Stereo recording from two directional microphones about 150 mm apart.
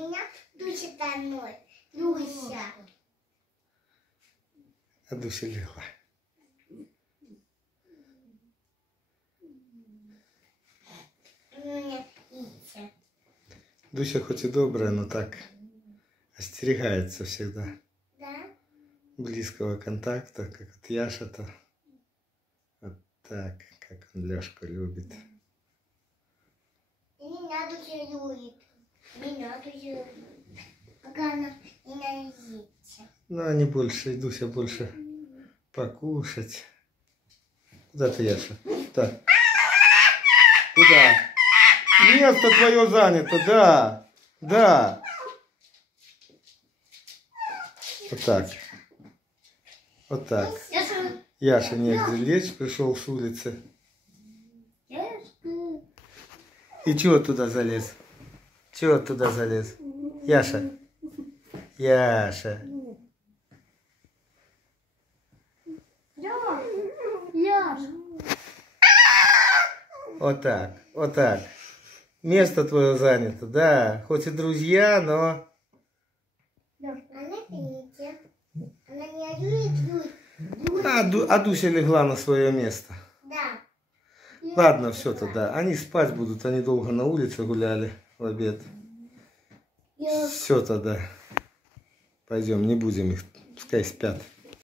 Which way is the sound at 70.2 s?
5° right (ahead or behind).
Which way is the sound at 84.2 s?
Centre (ahead or behind).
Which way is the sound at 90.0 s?
Centre (ahead or behind).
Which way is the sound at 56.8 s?
10° right (ahead or behind).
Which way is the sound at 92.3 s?
5° left (ahead or behind).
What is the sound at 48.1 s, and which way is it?
Speech, centre (ahead or behind).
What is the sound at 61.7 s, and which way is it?
Speech, centre (ahead or behind).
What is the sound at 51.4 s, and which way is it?
Speech, 5° right (ahead or behind).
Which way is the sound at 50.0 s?
Centre (ahead or behind).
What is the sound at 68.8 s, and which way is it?
Chicken, 30° right (ahead or behind).